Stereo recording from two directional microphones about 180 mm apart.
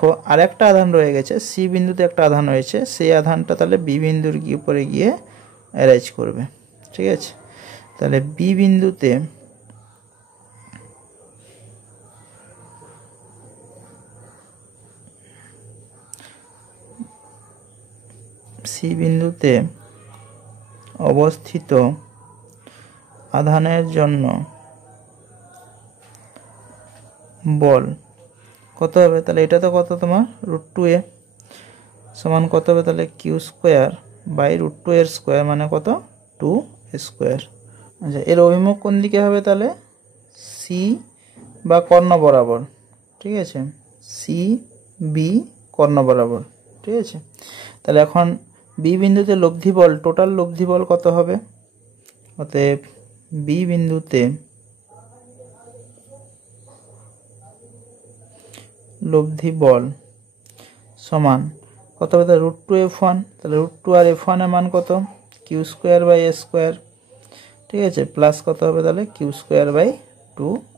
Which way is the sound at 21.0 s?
40° right (ahead or behind).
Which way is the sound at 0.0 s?
45° right (ahead or behind).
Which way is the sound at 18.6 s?
40° right (ahead or behind).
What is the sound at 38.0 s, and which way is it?
Speech, 20° right (ahead or behind).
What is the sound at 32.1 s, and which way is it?
Speech, 40° right (ahead or behind).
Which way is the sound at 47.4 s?
25° right (ahead or behind).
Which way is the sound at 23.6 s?
40° right (ahead or behind).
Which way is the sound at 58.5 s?
30° right (ahead or behind).